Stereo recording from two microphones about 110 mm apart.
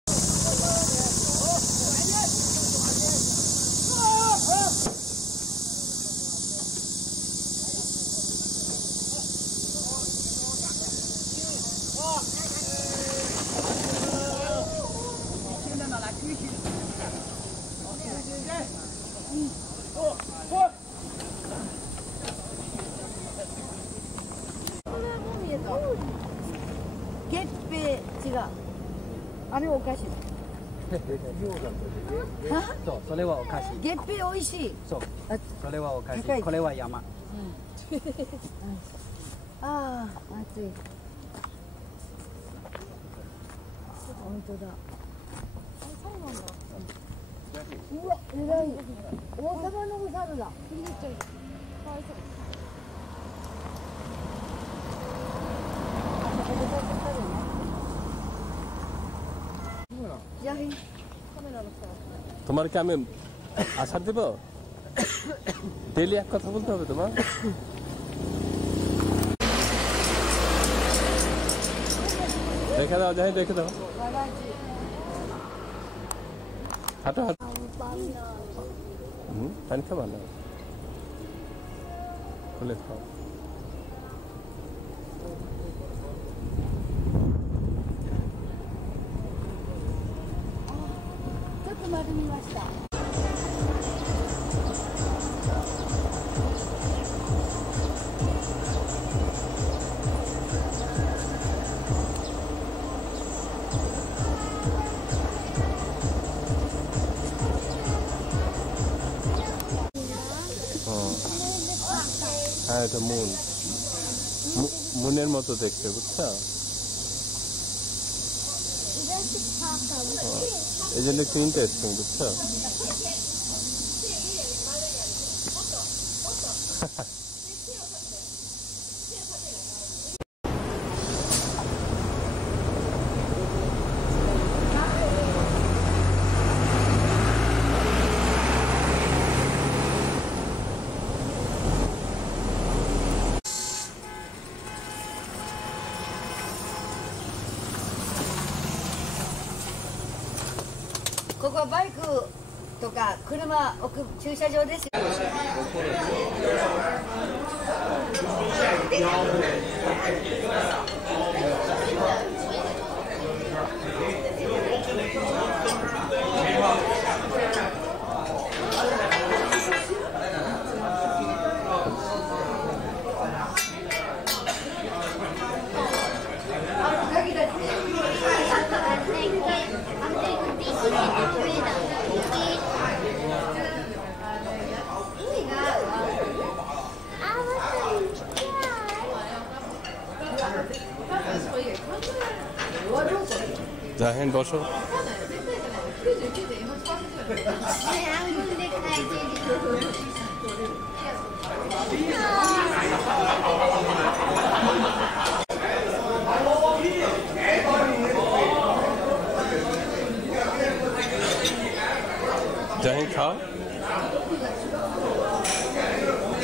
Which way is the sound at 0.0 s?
30° left (ahead or behind).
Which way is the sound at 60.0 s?
10° left (ahead or behind).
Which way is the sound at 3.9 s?
30° right (ahead or behind).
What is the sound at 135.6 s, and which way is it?
Vehicle, 10° left (ahead or behind).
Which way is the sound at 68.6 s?
10° left (ahead or behind).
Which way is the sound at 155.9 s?
Centre (ahead or behind).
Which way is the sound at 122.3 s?
5° right (ahead or behind).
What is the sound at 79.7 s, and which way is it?
Speech, 25° right (ahead or behind).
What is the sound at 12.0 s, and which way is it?
Livestock, 25° right (ahead or behind).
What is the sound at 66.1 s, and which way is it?
Speech, 25° right (ahead or behind).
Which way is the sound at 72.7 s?
25° right (ahead or behind).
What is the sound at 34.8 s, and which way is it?
Speech, 15° left (ahead or behind).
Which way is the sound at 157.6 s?
Centre (ahead or behind).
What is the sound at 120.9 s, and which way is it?
Cricket, 40° right (ahead or behind).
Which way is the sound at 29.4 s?
15° left (ahead or behind).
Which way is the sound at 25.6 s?
Centre (ahead or behind).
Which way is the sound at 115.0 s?
35° right (ahead or behind).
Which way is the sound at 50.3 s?
Centre (ahead or behind).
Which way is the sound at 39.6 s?
40° left (ahead or behind).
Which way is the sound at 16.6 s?
10° right (ahead or behind).